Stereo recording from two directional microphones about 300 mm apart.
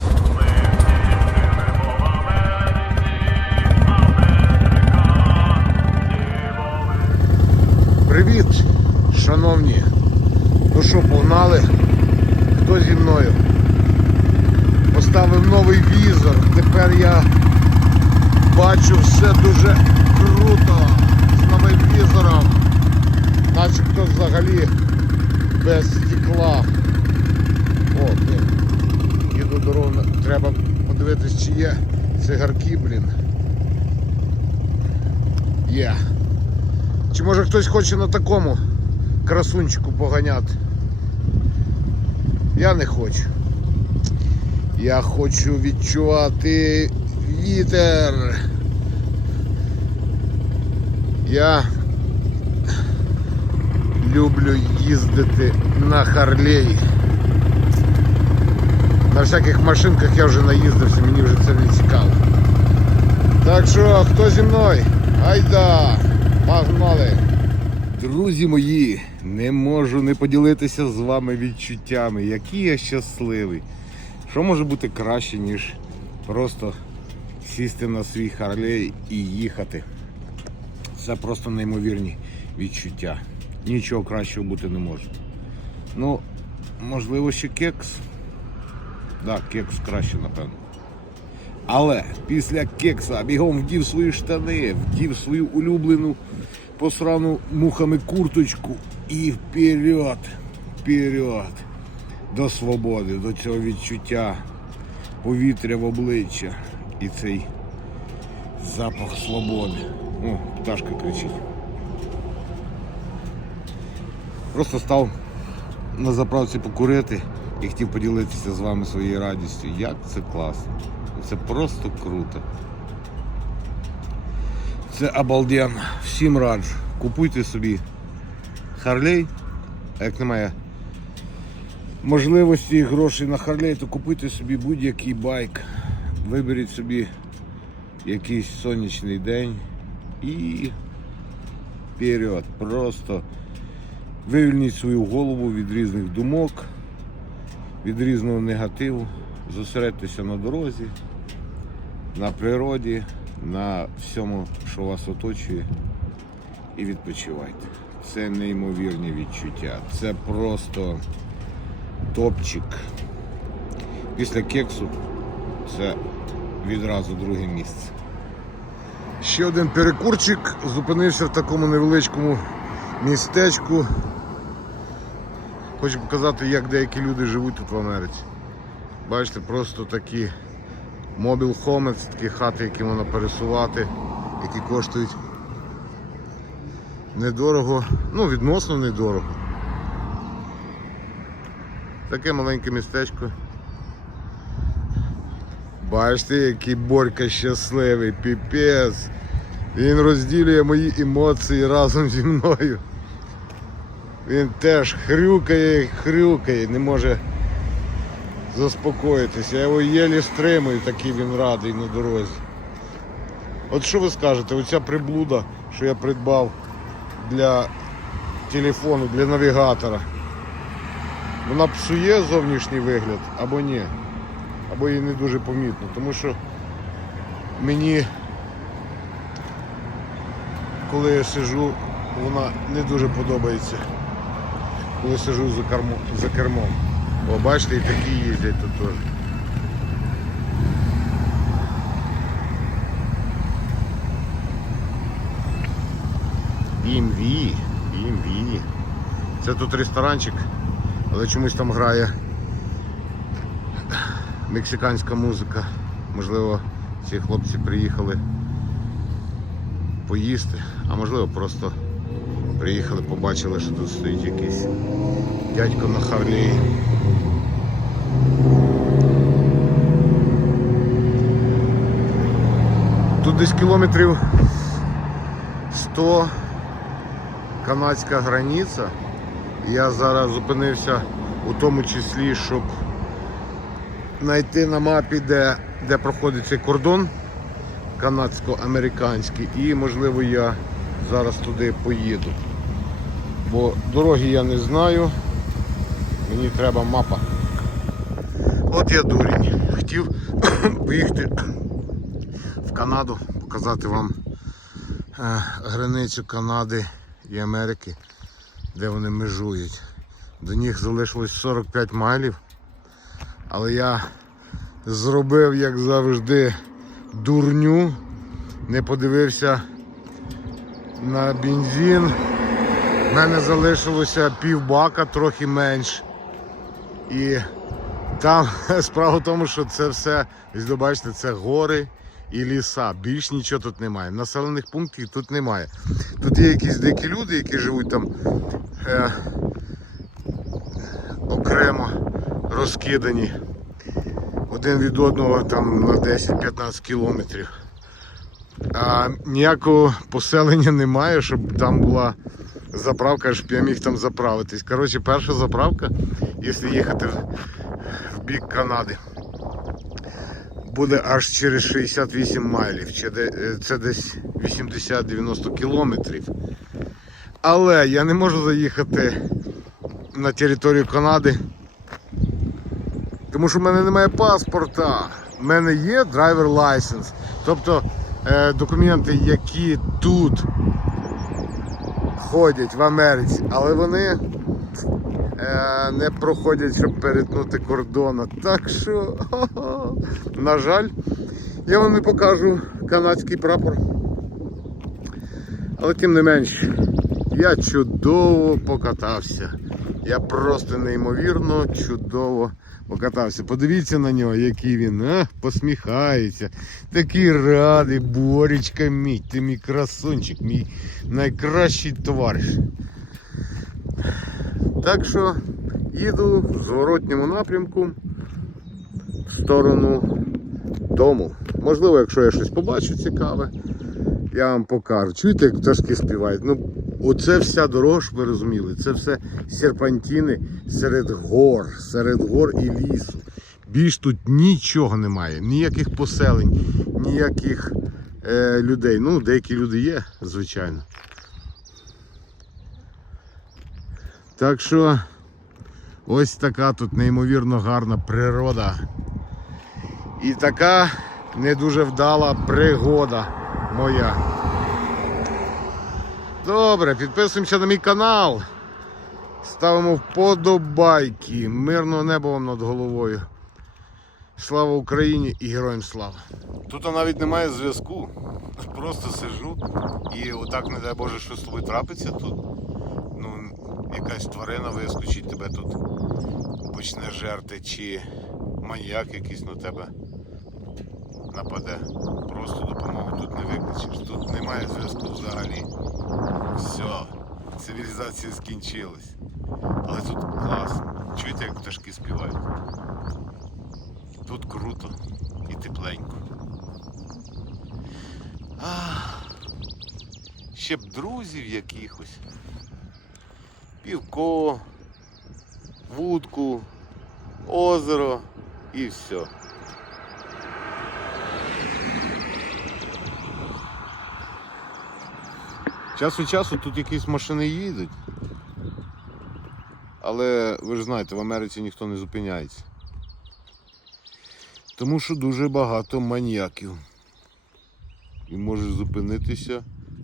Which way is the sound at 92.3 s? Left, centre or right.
Centre.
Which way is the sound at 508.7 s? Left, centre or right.
Centre.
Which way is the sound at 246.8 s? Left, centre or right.
Centre.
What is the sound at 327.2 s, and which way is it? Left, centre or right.
Speech, centre.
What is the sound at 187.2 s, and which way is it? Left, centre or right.
Speech, centre.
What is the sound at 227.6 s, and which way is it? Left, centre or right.
Speech, centre.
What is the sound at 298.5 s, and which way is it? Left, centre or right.
Speech, centre.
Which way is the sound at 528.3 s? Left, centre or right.
Centre.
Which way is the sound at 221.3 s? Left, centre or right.
Centre.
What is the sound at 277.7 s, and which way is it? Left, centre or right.
Speech, centre.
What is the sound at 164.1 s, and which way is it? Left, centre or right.
Speech, centre.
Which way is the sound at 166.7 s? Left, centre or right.
Centre.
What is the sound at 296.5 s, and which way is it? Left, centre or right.
Speech, centre.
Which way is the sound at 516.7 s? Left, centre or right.
Centre.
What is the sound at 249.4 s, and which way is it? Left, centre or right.
Speech, centre.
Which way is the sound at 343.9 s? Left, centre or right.
Centre.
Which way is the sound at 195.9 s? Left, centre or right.
Centre.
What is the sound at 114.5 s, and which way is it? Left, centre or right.
Speech, centre.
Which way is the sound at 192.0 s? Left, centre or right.
Centre.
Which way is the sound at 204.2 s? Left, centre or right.
Centre.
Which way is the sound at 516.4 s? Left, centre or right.
Centre.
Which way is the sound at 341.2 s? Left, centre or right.
Centre.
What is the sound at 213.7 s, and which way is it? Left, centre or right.
Speech, centre.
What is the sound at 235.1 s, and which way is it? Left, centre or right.
Speech, centre.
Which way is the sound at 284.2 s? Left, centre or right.
Centre.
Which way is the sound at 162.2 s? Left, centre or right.
Centre.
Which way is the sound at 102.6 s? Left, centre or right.
Centre.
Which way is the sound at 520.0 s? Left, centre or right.
Centre.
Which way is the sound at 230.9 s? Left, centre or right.
Centre.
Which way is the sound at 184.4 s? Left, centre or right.
Centre.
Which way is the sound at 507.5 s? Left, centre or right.
Centre.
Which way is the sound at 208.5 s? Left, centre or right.
Centre.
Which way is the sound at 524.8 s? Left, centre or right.
Centre.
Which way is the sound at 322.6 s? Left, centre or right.
Right.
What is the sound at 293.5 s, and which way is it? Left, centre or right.
Speech, centre.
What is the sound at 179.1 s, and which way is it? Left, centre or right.
Speech, centre.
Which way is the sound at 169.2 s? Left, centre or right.
Centre.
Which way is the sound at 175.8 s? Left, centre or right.
Centre.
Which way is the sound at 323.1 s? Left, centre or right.
Centre.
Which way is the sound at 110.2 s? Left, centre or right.
Centre.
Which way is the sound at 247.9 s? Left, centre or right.
Centre.